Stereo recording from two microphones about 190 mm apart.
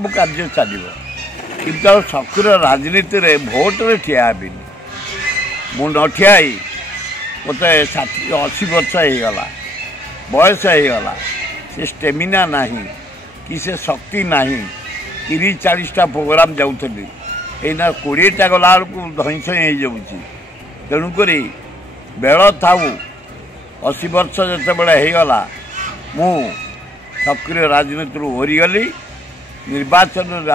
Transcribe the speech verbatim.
कार्य चलो कि सक्रिय राजनीति रे भोट रे ठिया हेबिनी मु न ठियाई मत षाठी अशी वर्ष होगला बयस होगला से स्टेमिना नहीं कि से शक्ति नहीं तीस चालीसटा प्रोग्राम जाऊली एना कोड़ेटा गला धईस हो तेणुक बेल थाऊ अशी वर्ष जिते होगला मु सक्रिय राजनीति ओहरीगली निर्वाचन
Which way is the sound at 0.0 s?
10° left (ahead or behind).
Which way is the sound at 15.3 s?
15° left (ahead or behind).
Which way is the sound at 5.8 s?
10° left (ahead or behind).